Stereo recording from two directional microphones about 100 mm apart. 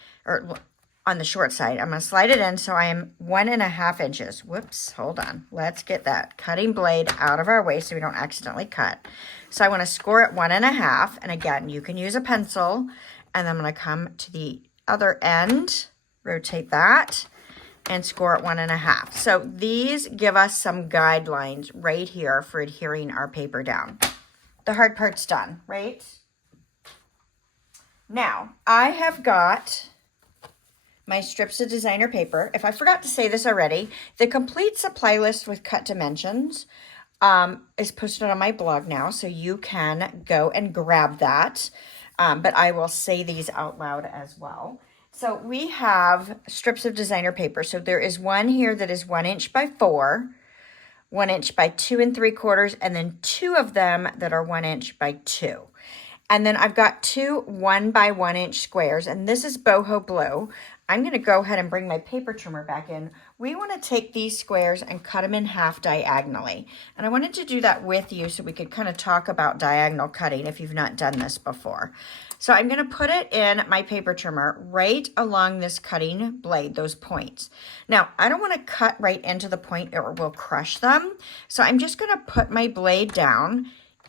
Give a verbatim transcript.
or on the short side. I'm going to slide it in so I am one and a half inches. Whoops, hold on. Let's get that cutting blade out of our way so we don't accidentally cut. So I want to score it one and a half. And again, you can use a pencil. And I'm going to come to the other end, rotate that, and score it one and a half. So these give us some guidelines right here for adhering our paper down. The hard part's done, right? Now, I have got my strips of designer paper. If I forgot to say this already, the complete supply list with cut dimensions um, is posted on my blog now, so you can go and grab that. Um, but I will say these out loud as well. So we have strips of designer paper. So there is one here that is one inch by four, one inch by two and three quarters, and then two of them that are one inch by two. And then I've got two one by one inch squares, and this is boho blue. I'm going to go ahead and bring my paper trimmer back in. We want to take these squares and cut them in half diagonally. And I wanted to do that with you so we could kind of talk about diagonal cutting if you've not done this before. So I'm going to put it in my paper trimmer right along this cutting blade, those points. Now, I don't want to cut right into the point or we'll crush them. So I'm just going to put my blade down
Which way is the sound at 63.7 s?
25° left (ahead or behind).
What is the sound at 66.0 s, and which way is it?
A woman's voice, 60° left (ahead or behind).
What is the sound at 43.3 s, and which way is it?
A woman's voice, 10° left (ahead or behind).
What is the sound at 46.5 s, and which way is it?
Speech, 10° left (ahead or behind).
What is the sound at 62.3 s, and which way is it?
Speech, centre (ahead or behind).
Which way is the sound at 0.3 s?
25° left (ahead or behind).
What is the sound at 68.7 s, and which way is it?
Speech, 40° left (ahead or behind).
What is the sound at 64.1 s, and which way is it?
Speech, 40° left (ahead or behind).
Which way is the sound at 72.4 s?
45° left (ahead or behind).